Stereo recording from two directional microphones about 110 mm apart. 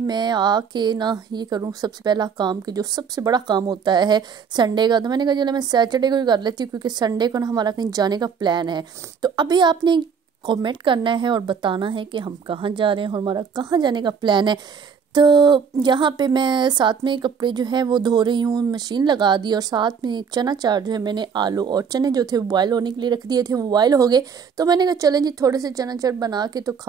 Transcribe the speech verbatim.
मैं आके ना ये करूँ सबसे पहला काम कि जो सबसे बड़ा काम होता है संडे का, तो मैंने कहा चलो मैं सैटरडे को ही कर लेती हूँ क्योंकि संडे को ना हमारा कहीं जाने का प्लान है। तो अभी आपने कमेंट करना है और बताना है कि हम कहाँ जा रहे हैं और हमारा कहाँ जाने का प्लान है। तो यहाँ पे मैं साथ में कपड़े जो है वो धो रही हूँ, मशीन लगा दी और साथ में चना चाट जो है मैंने आलू और चने जो थे बॉयल होने के लिए रख दिए थे, वो बॉयल हो गए। तो मैंने कहा चलें जी थोड़े से चना चाट बना के तो खा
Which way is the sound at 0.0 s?
40° right (ahead or behind).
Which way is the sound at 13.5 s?
40° right (ahead or behind).